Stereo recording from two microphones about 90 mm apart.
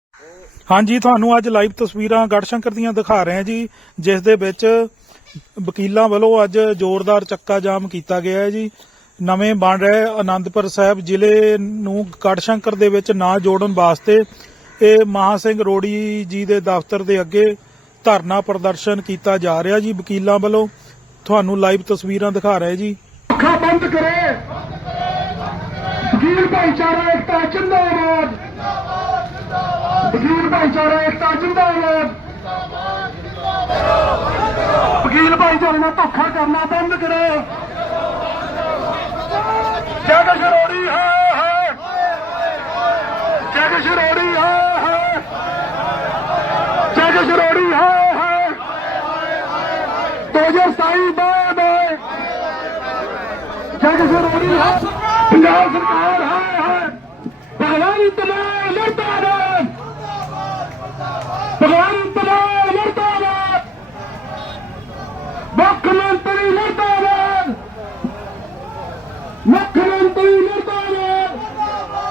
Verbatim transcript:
हाँ जी, ਤੁਹਾਨੂੰ ਅੱਜ ਲਾਈਵ ਤਸਵੀਰਾਂ ਗੜਸ਼ੰਕਰ ਦੀਆਂ ਦਿਖਾ ਰਹੇ ਹਾਂ ਜੀ, ਜਿਸ ਦੇ ਵਿੱਚ ਵਕੀਲਾਂ ਵੱਲੋਂ ਅੱਜ ਜ਼ੋਰਦਾਰ ਚੱਕਾ ਜਾਮ ਕੀਤਾ ਗਿਆ ਹੈ ਜੀ। ਨਵੇਂ ਬਣ ਰਹੇ ਆਨੰਦਪੁਰ ਸਾਹਿਬ ਜ਼ਿਲ੍ਹੇ ਨੂੰ ਗੜਸ਼ੰਕਰ ਦੇ ਵਿੱਚ ਨਾ ਜੋੜਨ ਵਾਸਤੇ ਇਹ ਮਹਾ ਸਿੰਘ ਰੋੜੀ ਜੀ ਦੇ ਦਫ਼ਤਰ ਦੇ ਅੱਗੇ ਧਰਨਾ ਪ੍ਰਦਰਸ਼ਨ ਕੀਤਾ ਜਾ ਰਿਹਾ ਜੀ ਵਕੀਲਾਂ ਵੱਲੋਂ। ਤੁਹਾਨੂੰ ਲਾਈਵ ਤਸਵੀਰਾਂ ਦਿਖਾ ਰਹੇ ਜੀ। ਅੱਖਾਂ ਬੰਦ ਕਰੇ ਵਕੀਲ ਭਾਈਚਾਰਾ ਏਕਤਾ ਜਿੰਦਾਬਾਦ, ਵਕੀਲ ਭਾਈਚਾਰਾ ਏਕਤਾ ਜਿੰਦਾਬਾਦ। ਵਕੀਲ ਭਾਈਚਾਰੇ ਨਾਲ ਧੋਖਾ ਕਰਨਾ ਬੰਦ ਕਰੇ। ਜਗ ਸ਼ਰੋੜੀ ਹੈ ਹੈ, ਜਗ ਸ਼ਰੋੜੀ ਹੈ ਹੈ, ਜਗ ਸ਼ਰੋੜੀ ਹੈ ਹੈ। ਦੋ ਹਜ਼ਾਰ ਸਤਾਈ ਬਾਅਦ ਜਗ ਸ਼ਰੋੜੀ ਹੈ। ਪੰਜਾਬ ਸਰਕਾਰ ਹੈ ਹੈ, ਭਗਵੰਤ ਮਾਨ ਮੁਰਦਾਬਾਦ, ਭਗਵੰਤ ਮਾਨ ਮੁਰਦਾਬਾਦ, ਮੁੱਖ ਮੰਤਰੀ ਮੁਰਦਾਬਾਦ, ਮੁੱਖ ਮੰਤਰੀ ਮੁਰਦਾਬਾਦ।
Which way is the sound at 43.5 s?
25° left (ahead or behind).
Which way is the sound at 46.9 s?
10° left (ahead or behind).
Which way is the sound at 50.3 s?
25° left (ahead or behind).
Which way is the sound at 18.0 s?
5° right (ahead or behind).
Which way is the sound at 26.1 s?
Centre (ahead or behind).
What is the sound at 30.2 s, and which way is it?
Speech, 20° right (ahead or behind).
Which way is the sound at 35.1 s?
30° left (ahead or behind).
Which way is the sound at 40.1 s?
25° left (ahead or behind).